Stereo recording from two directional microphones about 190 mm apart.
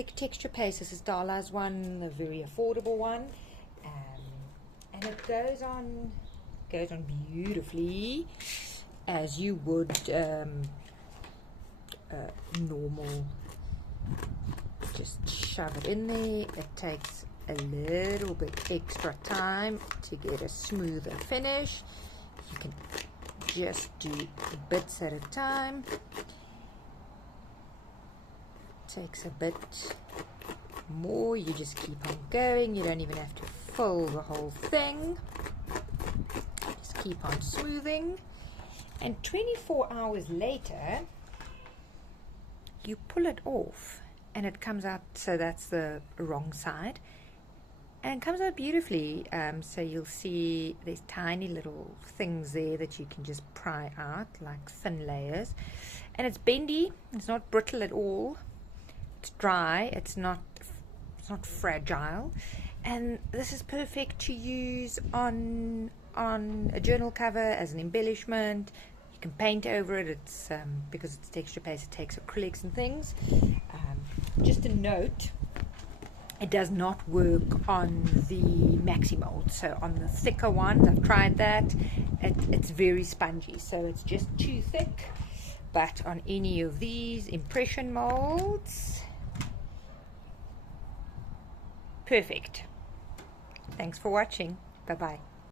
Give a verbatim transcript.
texture paste. This is Dala's one, the very affordable one, um, and it goes on goes on beautifully as you would um, uh, normal. Just shove it in there. It takes a little bit extra time to get a smoother finish. You can just do bits at a time. Takes a bit more, you just keep on going, you don't even have to fill the whole thing, just keep on smoothing, and twenty-four hours later you pull it off and it comes out, so that's the wrong side, and comes out beautifully. Um, so you'll see there's tiny little things there that you can just pry out like thin layers, and it's bendy, it's not brittle at all. It's dry, it's not it's not fragile, and this is perfect to use on on a journal cover as an embellishment. You can paint over it. It's um, because it's texture paste, it takes acrylics and things. Um, just a note, it does not work on the maxi mold. So on the thicker ones, I've tried that. It, it's very spongy, so it's just too thick. But on any of these impression molds, perfect. Thanks for watching. Bye-bye.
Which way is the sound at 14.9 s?
25° left (ahead or behind).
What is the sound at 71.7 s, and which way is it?
Speech, 10° left (ahead or behind).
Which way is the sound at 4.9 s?
50° left (ahead or behind).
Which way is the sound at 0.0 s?
25° left (ahead or behind).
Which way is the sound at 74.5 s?
35° left (ahead or behind).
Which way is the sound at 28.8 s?
20° left (ahead or behind).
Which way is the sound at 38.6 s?
35° left (ahead or behind).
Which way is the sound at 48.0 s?
10° left (ahead or behind).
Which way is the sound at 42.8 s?
10° left (ahead or behind).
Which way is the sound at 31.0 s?
25° left (ahead or behind).